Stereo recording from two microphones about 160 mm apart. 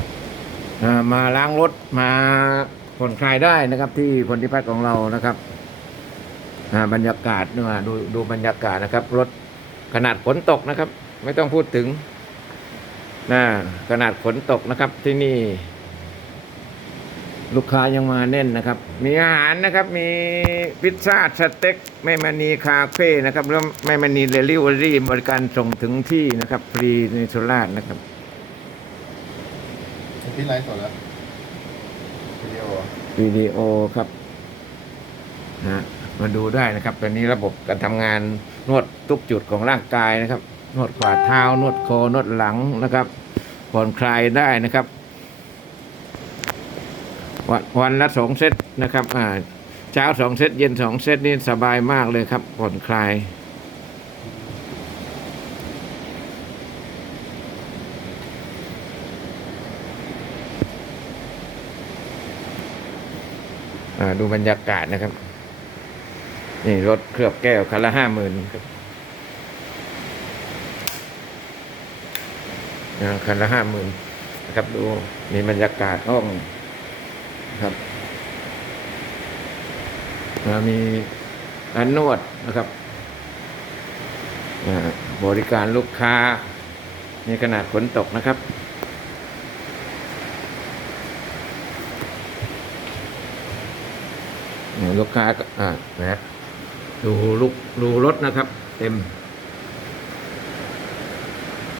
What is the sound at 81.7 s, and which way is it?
Speech, 5° left (ahead or behind).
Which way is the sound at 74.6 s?
5° right (ahead or behind).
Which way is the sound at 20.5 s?
20° left (ahead or behind).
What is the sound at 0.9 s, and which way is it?
Speech, 15° left (ahead or behind).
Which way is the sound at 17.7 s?
20° left (ahead or behind).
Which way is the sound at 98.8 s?
5° left (ahead or behind).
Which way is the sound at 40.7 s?
10° left (ahead or behind).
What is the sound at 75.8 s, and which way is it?
A man's voice, 20° left (ahead or behind).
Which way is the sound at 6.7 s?
15° left (ahead or behind).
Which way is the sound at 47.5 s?
10° left (ahead or behind).